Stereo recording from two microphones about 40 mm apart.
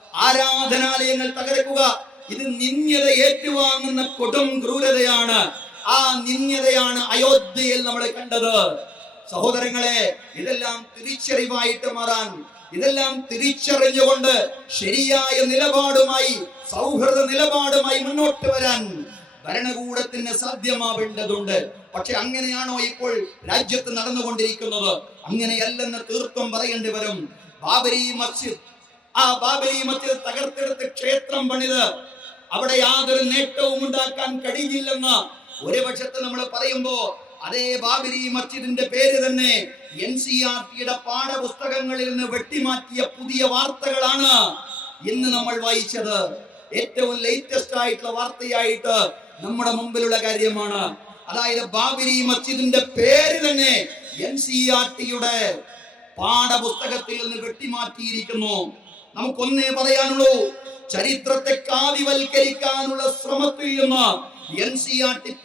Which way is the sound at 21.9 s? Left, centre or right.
Left.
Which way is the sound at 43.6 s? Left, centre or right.
Left.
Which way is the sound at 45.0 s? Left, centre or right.
Left.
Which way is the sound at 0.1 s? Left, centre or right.
Left.